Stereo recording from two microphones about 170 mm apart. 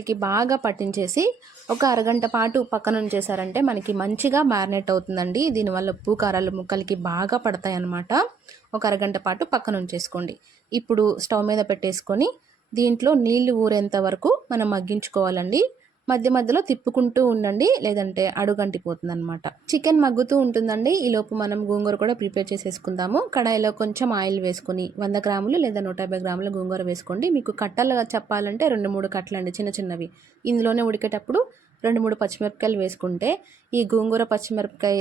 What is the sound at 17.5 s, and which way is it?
Speech, 20° right (ahead or behind).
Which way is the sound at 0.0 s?
20° right (ahead or behind).